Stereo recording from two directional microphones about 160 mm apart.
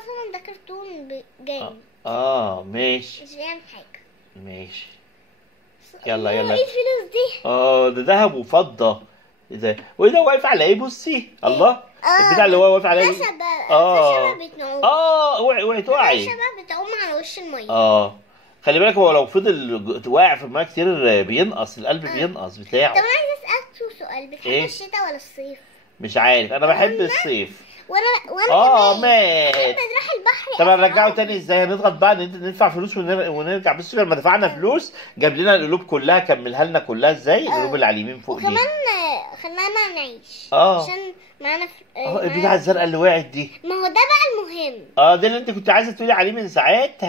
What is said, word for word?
مثلا ده كرتون جاي. اه, آه ماشي مش بيعمل حاجة. ماشي يلا يلا. ايه الفلوس دي؟ اه ده ذهب وفضة. ايه ده؟ وايه ده واقف على ايه؟ بصي الله البتاع اللي هو واقف على ايه؟ خشبة. اه خشبة بتعوم. اه اوعي اوعي تقعي. خشبة بتعوم على وش المية. اه خلي بالك هو لو فضل واقع في الميه كتير بينقص القلب. آه. بينقص بتاعه. طب انا عايز اسالك سؤال، بتحب إيه؟ الشتاء ولا الصيف؟ مش عارف انا بحب الصيف. وانا وانا اه مات. انت تروح البحر. طب هنرجعه تاني ازاي؟ هنضغط بقى ندفع فلوس ونرجع. بس لما دفعنا فلوس جاب لنا القلوب كلها، كملها لنا كلها ازاي؟ القلوب اللي على اليمين فوق دي. وكمان خلانا نعيش. اه عشان معانا اه البتاعه الزرقاء اللي وقعت دي. ما هو ده بقى المهم. اه ده اللي انت كنت عايزه تقولي عليه من ساعات.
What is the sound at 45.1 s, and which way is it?
Speech, 20° left (ahead or behind).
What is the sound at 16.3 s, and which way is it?
A child's voice, 50° left (ahead or behind).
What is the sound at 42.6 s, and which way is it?
Speech, 20° left (ahead or behind).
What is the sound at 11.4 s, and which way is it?
Speech, 55° left (ahead or behind).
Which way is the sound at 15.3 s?
20° left (ahead or behind).